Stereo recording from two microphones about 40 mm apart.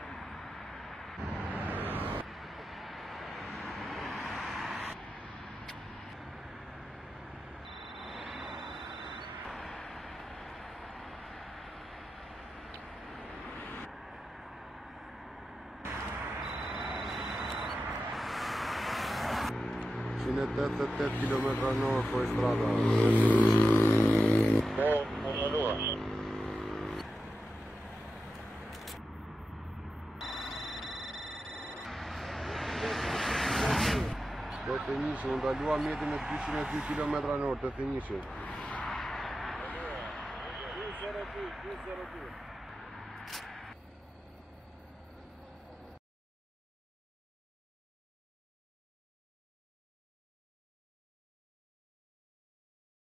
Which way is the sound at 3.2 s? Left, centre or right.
Centre.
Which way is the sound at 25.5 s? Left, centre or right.
Right.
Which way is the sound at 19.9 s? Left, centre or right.
Centre.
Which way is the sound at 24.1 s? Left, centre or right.
Left.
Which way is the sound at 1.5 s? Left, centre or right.
Right.